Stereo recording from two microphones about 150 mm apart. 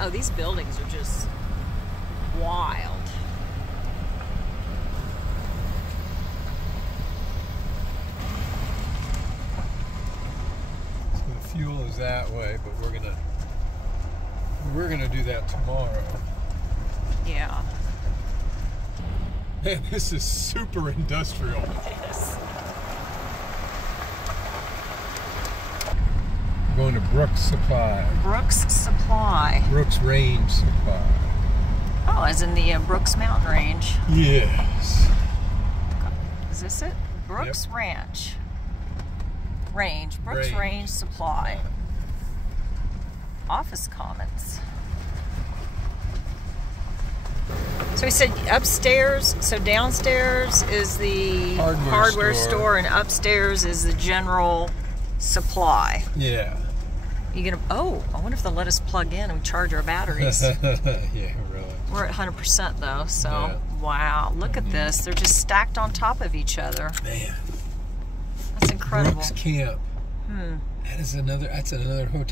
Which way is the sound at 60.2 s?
75° right (ahead or behind).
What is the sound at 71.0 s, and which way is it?
Speech, 90° right.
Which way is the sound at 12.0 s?
90° right.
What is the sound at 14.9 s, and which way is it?
Speech, 90° right.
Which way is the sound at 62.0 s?
Centre (ahead or behind).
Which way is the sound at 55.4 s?
5° right (ahead or behind).